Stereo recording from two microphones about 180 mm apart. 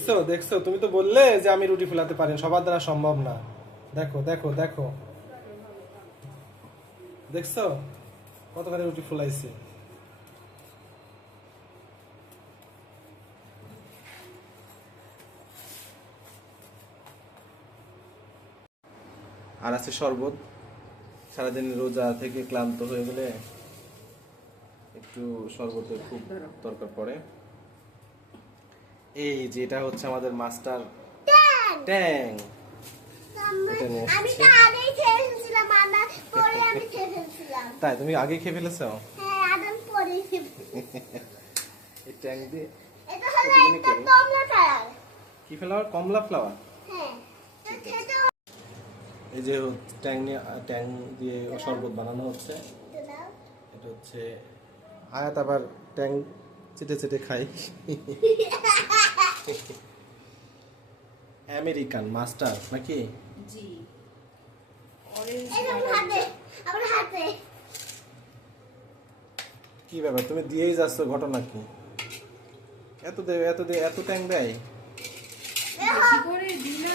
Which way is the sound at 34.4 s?
35° right (ahead or behind).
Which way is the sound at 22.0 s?
10° right (ahead or behind).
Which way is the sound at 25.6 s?
10° right (ahead or behind).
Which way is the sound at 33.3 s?
40° right (ahead or behind).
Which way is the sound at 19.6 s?
10° right (ahead or behind).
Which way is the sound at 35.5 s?
40° right (ahead or behind).